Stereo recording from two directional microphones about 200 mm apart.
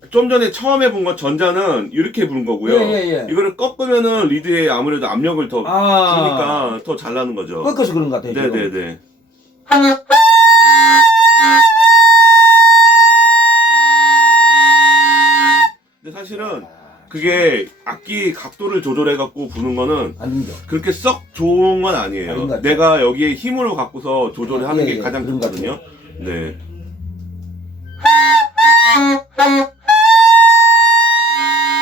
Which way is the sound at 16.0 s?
10° right (ahead or behind).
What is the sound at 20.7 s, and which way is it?
Speech, 10° right (ahead or behind).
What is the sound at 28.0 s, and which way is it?
Goose, centre (ahead or behind).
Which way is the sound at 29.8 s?
5° left (ahead or behind).